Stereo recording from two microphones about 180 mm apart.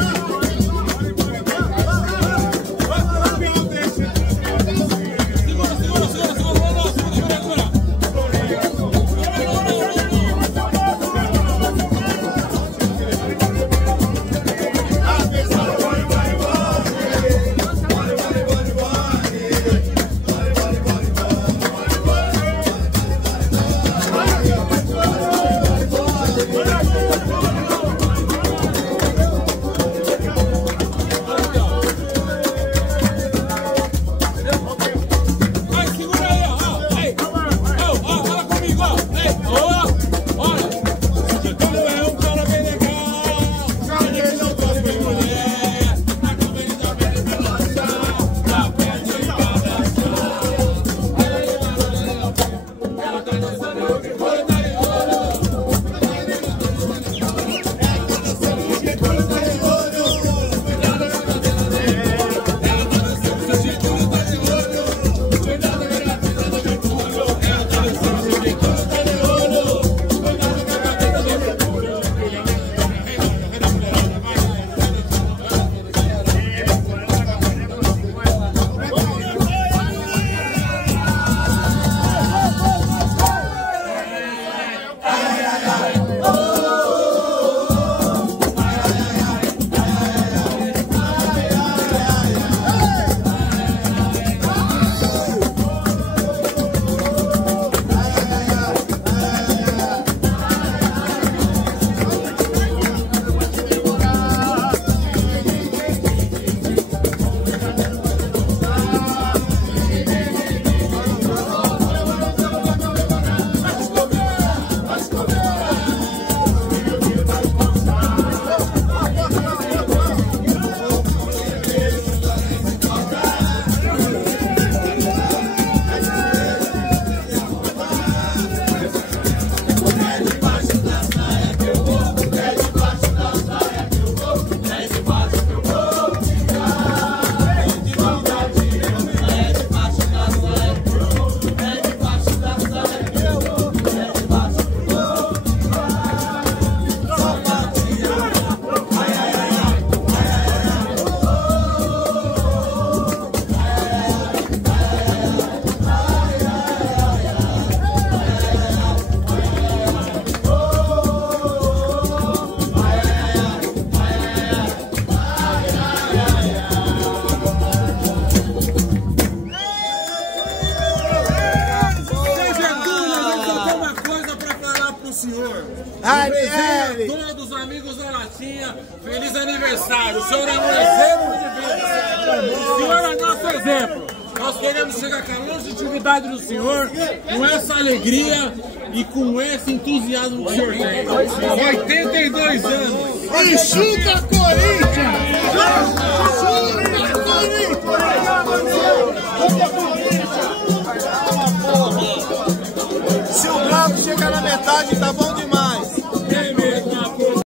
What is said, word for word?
Arielle. Todos os amigos da Latinha, feliz aniversário. O senhor é um exemplo de vida. O senhor é nosso exemplo. Nós queremos chegar com a longevidade do senhor, com essa alegria e com esse entusiasmo que o senhor tem. oitenta e dois anos. E chuta Corinthians! Chuta Corinthians! Se o Bravo chegar na metade, tá bom demais.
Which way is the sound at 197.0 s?
50° left (ahead or behind).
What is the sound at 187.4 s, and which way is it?
A man's voice, 25° left (ahead or behind).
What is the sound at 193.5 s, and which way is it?
Speech, 55° left (ahead or behind).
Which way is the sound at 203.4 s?
10° right (ahead or behind).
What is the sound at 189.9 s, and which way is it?
Speech, 50° left (ahead or behind).